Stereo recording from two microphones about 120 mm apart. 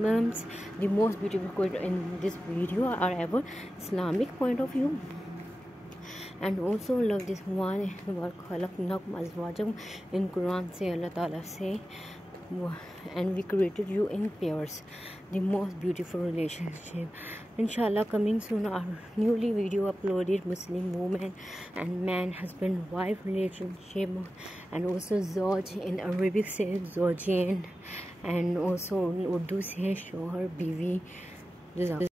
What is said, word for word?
The most beautiful quote in this video are ever Islamic point of view. And also love this one in Quran say Allah Ta'ala say, and we created you in pairs, the most beautiful relationship. Inshallah, coming soon our newly video uploaded Muslim woman and man, husband wife relationship, and also Zawj in Arabic says Zawjain, and also in Urdu says Shohar Biwi.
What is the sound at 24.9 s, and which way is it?
A woman's voice, 5° right (ahead or behind).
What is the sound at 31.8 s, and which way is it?
Speech, 20° right (ahead or behind).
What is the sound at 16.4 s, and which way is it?
Speech, 65° left (ahead or behind).